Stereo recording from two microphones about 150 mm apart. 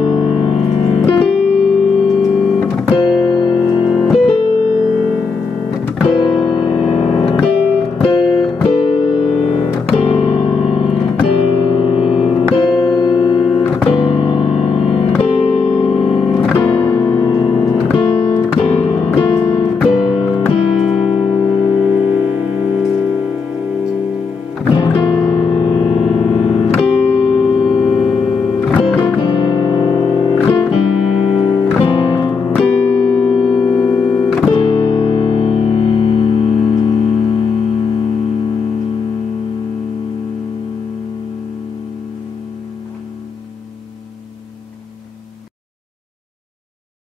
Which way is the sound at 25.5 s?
40° left (ahead or behind).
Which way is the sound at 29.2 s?
30° left (ahead or behind).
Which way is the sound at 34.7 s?
35° left (ahead or behind).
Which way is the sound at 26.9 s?
15° left (ahead or behind).